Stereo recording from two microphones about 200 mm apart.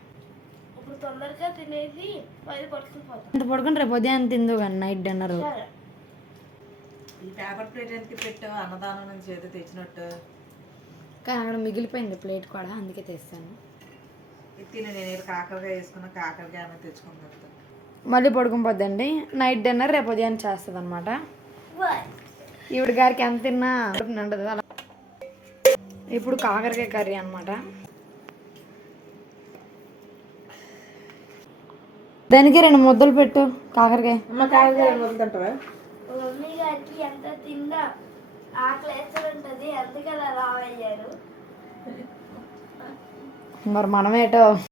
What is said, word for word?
ఇప్పుడు తొందరగా తినేసి పది పడుకుని పోతాం. అంత పడుకుని రేపు ఉదయం తిందో కానీ నైట్ డిన్నర్. ఈ పేపర్ ప్లేట్ ఎంత పెట్టావు అన్నదానం నుంచి ఏదో తెచ్చినట్టు, కానీ అక్కడ మిగిలిపోయింది ప్లేట్ కూడా, అందుకే తెస్తాను. తిని నేను కాకరకాయ వేసుకున్నా, కాకరకాయ అన్న తెచ్చుకుని మళ్ళీ పడుకుని పోద్దండి. నైట్ డిన్నర్ రేపు ఉదయం చేస్తుంది అనమాట. ఈవిడ గారికి ఎంత తిన్నా ఉండదు అలా. ఇప్పుడు కాకరకాయ కర్రీ అనమాట. దానికి రెండు ముద్దలు పెట్టు కాకరకాయ. మమ్మీ గారికి ఎంత తిన్నా ఆకలి ఉంటుంది, అందుకే అలా రావయ్యారు. మరి మనమేటో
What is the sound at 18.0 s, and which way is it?
A woman's voice, 15° left (ahead or behind).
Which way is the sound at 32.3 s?
20° left (ahead or behind).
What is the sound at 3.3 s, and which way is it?
A woman's voice, 30° left (ahead or behind).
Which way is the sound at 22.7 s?
5° left (ahead or behind).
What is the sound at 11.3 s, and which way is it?
A woman's voice, 20° left (ahead or behind).